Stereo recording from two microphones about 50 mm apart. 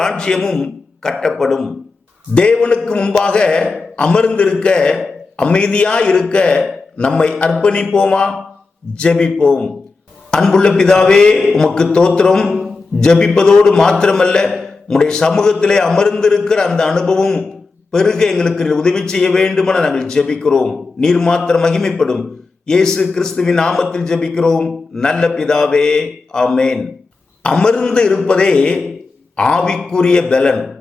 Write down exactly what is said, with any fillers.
ராஜ்யமும் கட்டப்படும். தேவனுக்கு முன்பாக அமர்ந்திருக்க, அமைதியாய் இருக்க நம்மை அர்ப்பணிப்போமா? ஜெபிப்போம். அன்புள்ள பிதாவே, உமக்கு தோத்திரம். ஜெபிப்பதோடு மாத்திரமல்ல, உம்முடைய சமூகத்திலே அமர்ந்திருக்கிற அந்த அனுபவம் பெருக எங்களுக்கு உதவி செய்ய வேண்டும் என நாங்கள் ஜெபிக்கிறோம். நீர் மாத்திரம் மகிமைப்படும். இயேசு கிறிஸ்துவின் நாமத்தில் ஜெபிக்கிறோம் நல்ல பிதாவே, ஆமேன். அமர்ந்து இருப்பதே ஆவிக்குரிய பலன்.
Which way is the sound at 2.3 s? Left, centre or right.
Left.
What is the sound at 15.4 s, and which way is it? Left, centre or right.
A man's voice, centre.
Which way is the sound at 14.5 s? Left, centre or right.
Centre.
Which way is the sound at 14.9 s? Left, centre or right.
Centre.